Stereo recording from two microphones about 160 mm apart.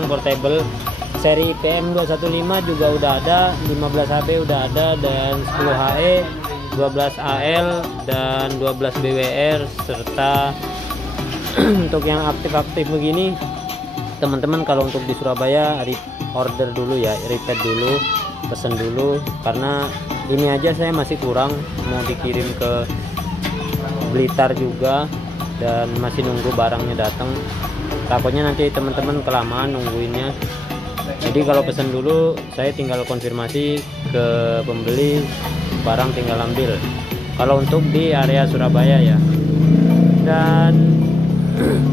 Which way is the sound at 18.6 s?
20° right (ahead or behind).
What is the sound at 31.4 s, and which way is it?
Speech, centre (ahead or behind).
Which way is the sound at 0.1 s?
10° right (ahead or behind).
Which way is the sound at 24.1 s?
15° right (ahead or behind).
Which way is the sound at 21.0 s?
10° right (ahead or behind).